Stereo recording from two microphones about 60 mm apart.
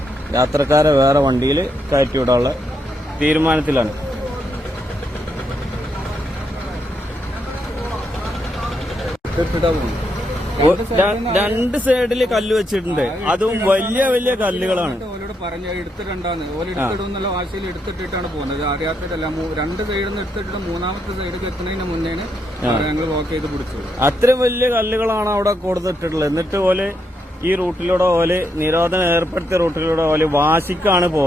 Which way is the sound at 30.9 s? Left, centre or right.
Right.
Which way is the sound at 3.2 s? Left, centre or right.
Right.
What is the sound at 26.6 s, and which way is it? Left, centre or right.
Speech, right.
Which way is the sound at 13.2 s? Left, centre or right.
Right.